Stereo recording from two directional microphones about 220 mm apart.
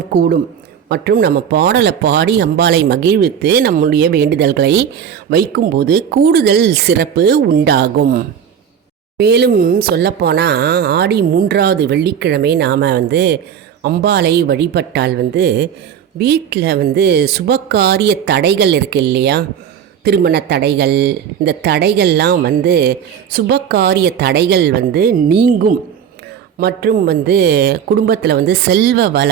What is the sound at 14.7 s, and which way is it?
Speech, 50° right (ahead or behind).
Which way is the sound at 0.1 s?
45° right (ahead or behind).